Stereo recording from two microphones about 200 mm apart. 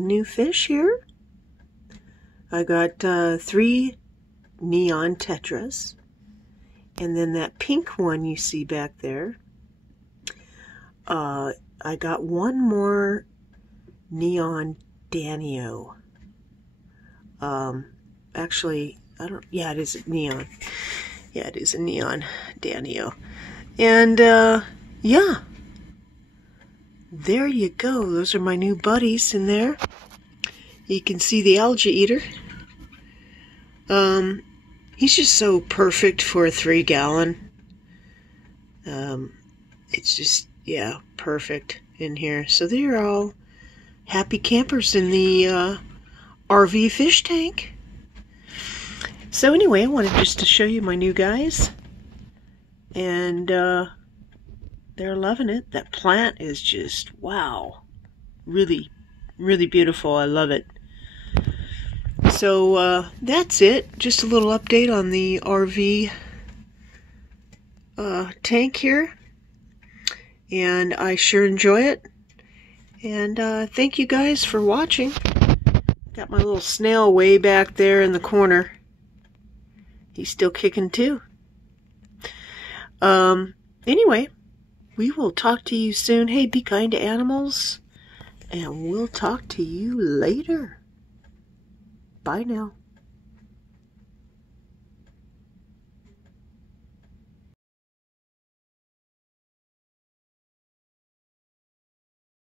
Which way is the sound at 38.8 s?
Centre (ahead or behind).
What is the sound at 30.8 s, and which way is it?
Speech, 5° right (ahead or behind).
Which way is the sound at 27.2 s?
Centre (ahead or behind).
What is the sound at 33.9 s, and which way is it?
Speech, 5° right (ahead or behind).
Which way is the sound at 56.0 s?
25° left (ahead or behind).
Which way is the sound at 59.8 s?
30° left (ahead or behind).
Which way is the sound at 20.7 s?
Centre (ahead or behind).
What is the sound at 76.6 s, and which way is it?
Speech, centre (ahead or behind).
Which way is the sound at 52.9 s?
Centre (ahead or behind).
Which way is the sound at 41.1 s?
Centre (ahead or behind).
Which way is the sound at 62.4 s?
5° right (ahead or behind).